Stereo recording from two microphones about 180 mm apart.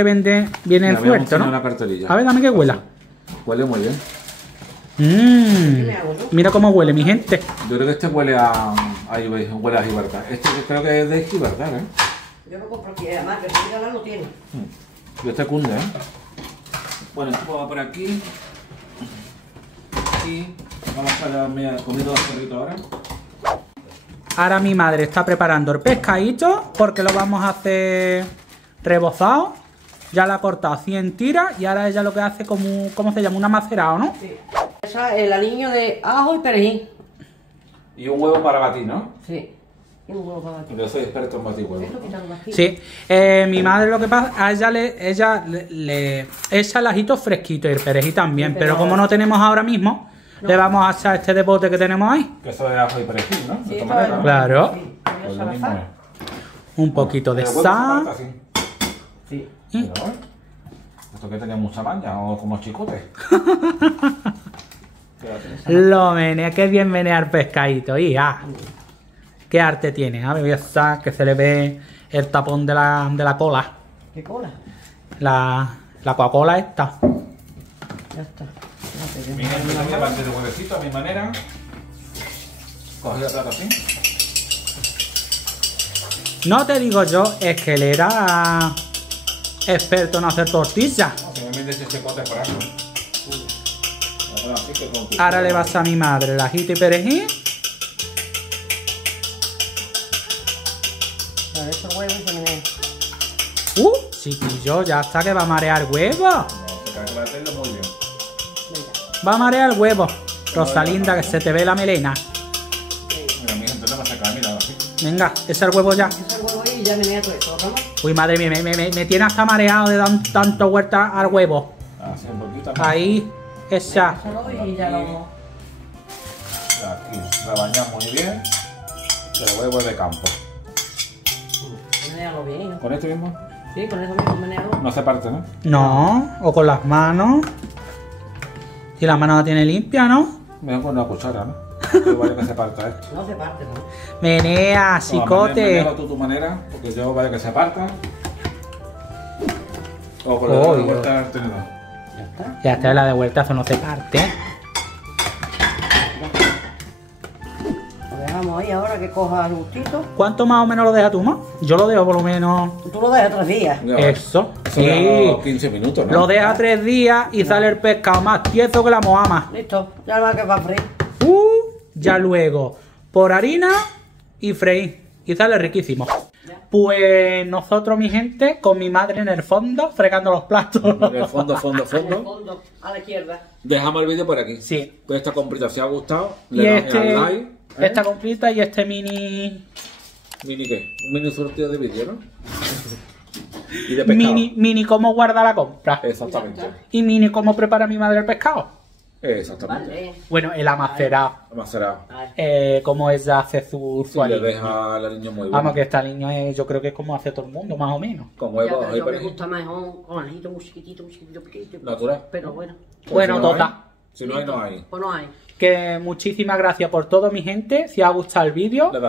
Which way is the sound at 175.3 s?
Centre (ahead or behind).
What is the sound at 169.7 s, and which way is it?
Speech, 25° left (ahead or behind).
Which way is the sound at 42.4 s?
Centre (ahead or behind).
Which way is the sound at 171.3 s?
Centre (ahead or behind).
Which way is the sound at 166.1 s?
5° left (ahead or behind).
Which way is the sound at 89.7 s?
Centre (ahead or behind).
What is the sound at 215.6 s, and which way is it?
Speech, 10° left (ahead or behind).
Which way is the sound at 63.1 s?
Centre (ahead or behind).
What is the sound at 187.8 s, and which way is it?
Speech, 10° left (ahead or behind).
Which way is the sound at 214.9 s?
5° right (ahead or behind).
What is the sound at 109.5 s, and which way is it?
Speech, centre (ahead or behind).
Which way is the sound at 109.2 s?
Centre (ahead or behind).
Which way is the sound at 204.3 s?
30° right (ahead or behind).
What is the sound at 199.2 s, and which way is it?
A man's voice, 25° right (ahead or behind).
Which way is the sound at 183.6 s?
30° right (ahead or behind).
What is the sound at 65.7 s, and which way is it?
Speech, 5° left (ahead or behind).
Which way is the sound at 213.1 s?
10° left (ahead or behind).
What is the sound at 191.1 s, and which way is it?
Speech, 30° right (ahead or behind).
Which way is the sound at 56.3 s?
Centre (ahead or behind).